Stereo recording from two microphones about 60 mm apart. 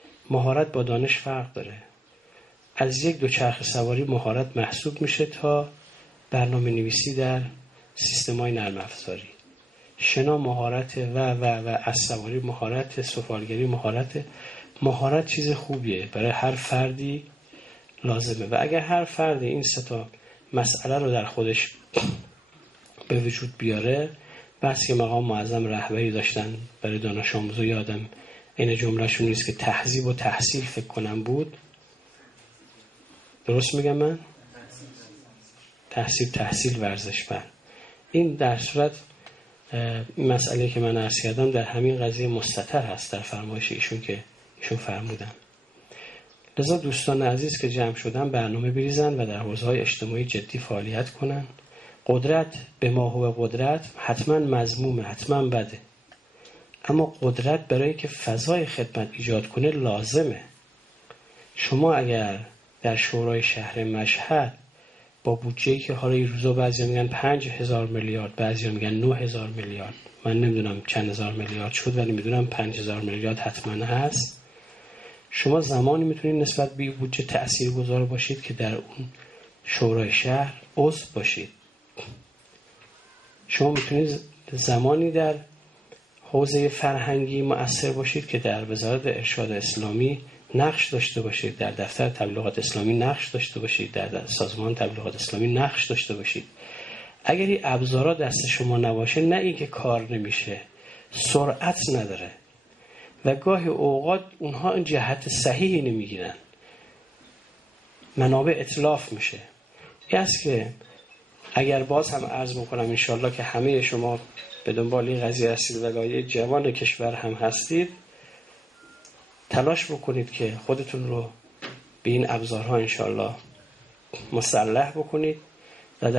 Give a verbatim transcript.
مهارت با دانش فرق داره. از یک دوچرخه سواری مهارت محسوب میشه تا برنامه نویسی در سیستم‌های نرم افزاری. شنا مهارت و و و از سواری مهارت، سفالگری مهارت. مهارت چیز خوبیه برای هر فردی لازمه و اگر هر فردی این سه تا مسئله رو در خودش به وجود بیاره، بس که مقام معظم رهبری داشتن برای دانش آموزا، یادم این جملهشون نیست که تهذیب و تحصیل فکر کنم بود. درست میگم من؟ تحصیل تحصیل ورزش. بر این در صورت مسئله که من عرض کردم در همین قضیه مستتر هست در فرمایش ایشون که ایشون فرمودن. لذا دوستان عزیز که جمع شدن برنامه بریزن و در حوزه‌های اجتماعی جدی فعالیت کنن. قدرت به ما هو قدرت حتما مذمومه، حتما بده، اما قدرت برای که فضای خدمت ایجاد کنه لازمه. شما اگر در شورای شهر مشهد با بودجه‌ای که حالا این روزا بعضیا میگن پنج هزار میلیارد، بعضیا میگن نه هزار میلیارد، من نمیدونم چند هزار میلیارد شد ولی میدونم پنج هزار میلیارد حتما هست، شما زمانی میتونید نسبت به بودجه تاثیرگذار باشید که در اون شورای شهر عضو باشید. شما میتونید زمانی در حوزه فرهنگی مؤثر باشید که در وزارت ارشاد اسلامی نقش داشته باشید، در دفتر تبلیغات اسلامی نقش داشته باشید، در سازمان تبلیغات اسلامی نقش داشته باشید. اگر این ابزارا دست شما نباشه، نه این که کار نمیشه، سرعت نداره و گاهی اوقات اونها این جهت صحیحی نمیگیرن، منابع اتلاف میشه. این است که اگر باز هم عرض میکنم انشالله که همه شما به دنبال این قضیه هستید و لایه جوان کشور هم هستید، تلاش بکنید که خودتون رو به این ابزارها انشالله مسلح بکنید و در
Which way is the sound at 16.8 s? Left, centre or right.
Centre.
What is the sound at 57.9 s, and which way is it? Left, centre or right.
Speech, left.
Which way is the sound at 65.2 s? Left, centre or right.
Centre.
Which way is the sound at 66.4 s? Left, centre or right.
Centre.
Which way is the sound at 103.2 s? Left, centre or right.
Centre.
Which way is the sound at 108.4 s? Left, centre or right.
Left.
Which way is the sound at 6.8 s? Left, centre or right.
Centre.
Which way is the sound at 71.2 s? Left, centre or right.
Centre.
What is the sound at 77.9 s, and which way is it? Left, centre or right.
A man's voice, centre.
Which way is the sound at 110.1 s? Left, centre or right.
Left.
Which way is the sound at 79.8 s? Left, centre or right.
Centre.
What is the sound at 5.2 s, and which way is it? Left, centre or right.
A man's voice, centre.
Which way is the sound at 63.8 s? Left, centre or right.
Centre.